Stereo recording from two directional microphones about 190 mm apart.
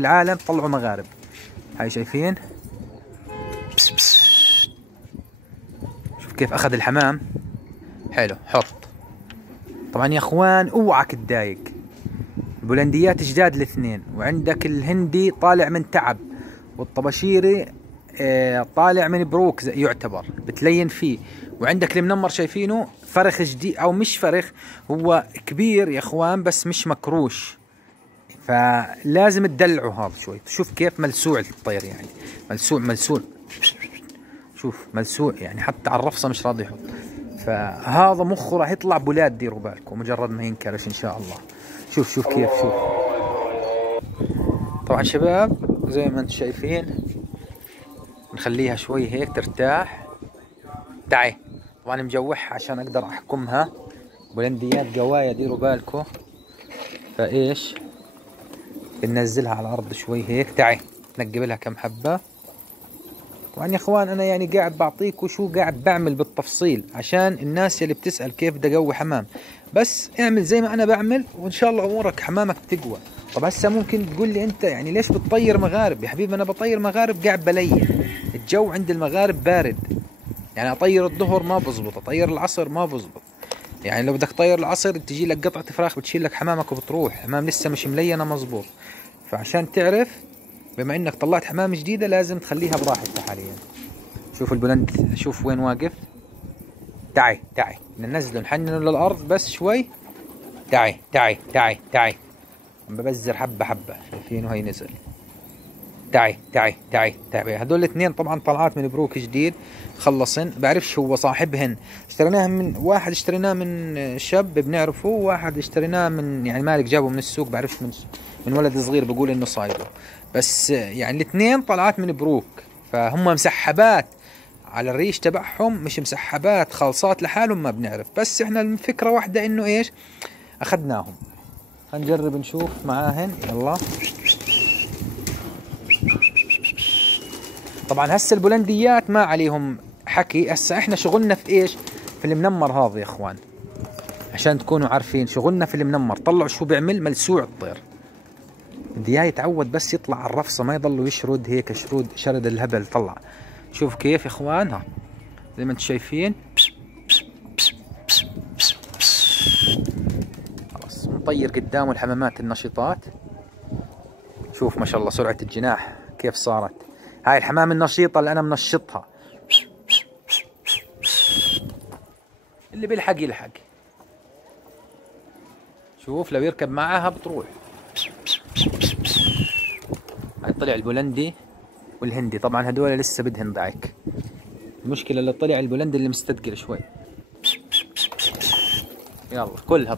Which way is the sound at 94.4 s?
15° right (ahead or behind).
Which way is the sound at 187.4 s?
10° right (ahead or behind).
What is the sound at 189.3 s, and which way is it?
Speech, 25° right (ahead or behind).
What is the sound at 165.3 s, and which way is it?
Speech, 20° right (ahead or behind).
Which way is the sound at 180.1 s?
20° right (ahead or behind).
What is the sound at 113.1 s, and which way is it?
Speech, 5° right (ahead or behind).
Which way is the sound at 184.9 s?
35° right (ahead or behind).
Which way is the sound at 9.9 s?
25° right (ahead or behind).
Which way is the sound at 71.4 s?
5° right (ahead or behind).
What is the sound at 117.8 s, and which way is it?
Speech, 20° right (ahead or behind).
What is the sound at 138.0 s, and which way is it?
Speech, 15° right (ahead or behind).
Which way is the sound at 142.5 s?
10° right (ahead or behind).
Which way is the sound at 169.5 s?
30° right (ahead or behind).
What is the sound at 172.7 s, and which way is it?
Speech, 10° right (ahead or behind).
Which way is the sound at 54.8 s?
45° right (ahead or behind).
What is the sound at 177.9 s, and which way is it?
Bird, 5° right (ahead or behind).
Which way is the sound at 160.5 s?
15° right (ahead or behind).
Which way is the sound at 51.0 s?
5° right (ahead or behind).